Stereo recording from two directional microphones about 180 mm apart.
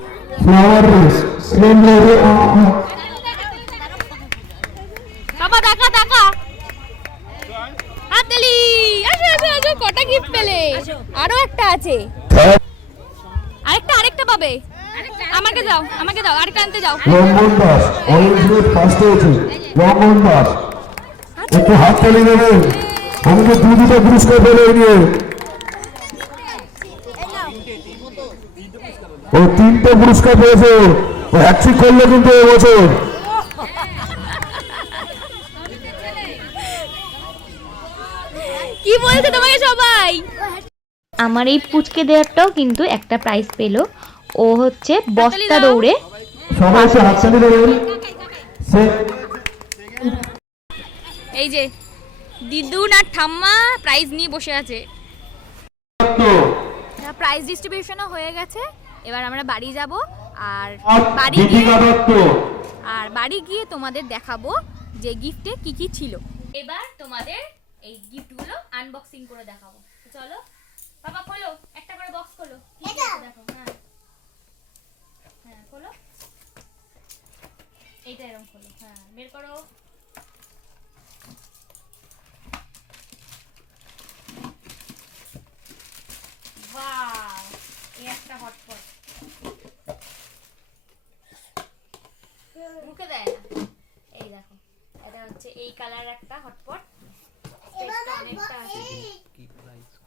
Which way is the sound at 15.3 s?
30° left (ahead or behind).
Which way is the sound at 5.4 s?
10° left (ahead or behind).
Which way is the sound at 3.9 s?
65° left (ahead or behind).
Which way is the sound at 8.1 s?
Centre (ahead or behind).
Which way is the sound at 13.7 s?
25° left (ahead or behind).